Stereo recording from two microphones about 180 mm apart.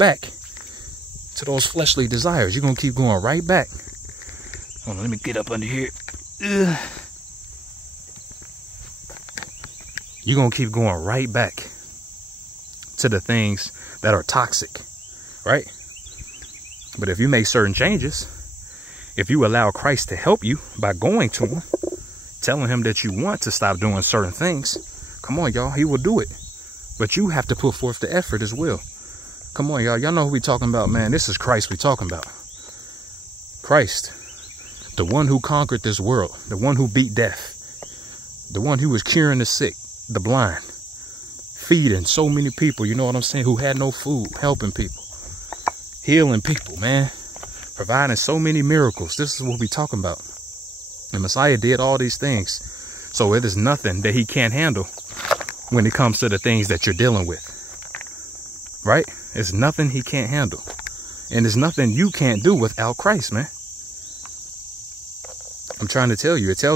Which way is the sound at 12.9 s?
15° right (ahead or behind).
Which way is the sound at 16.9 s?
15° right (ahead or behind).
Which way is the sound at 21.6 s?
10° left (ahead or behind).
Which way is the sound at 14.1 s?
20° right (ahead or behind).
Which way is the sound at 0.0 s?
25° right (ahead or behind).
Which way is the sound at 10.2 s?
20° right (ahead or behind).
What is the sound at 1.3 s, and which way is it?
Speech, 20° right (ahead or behind).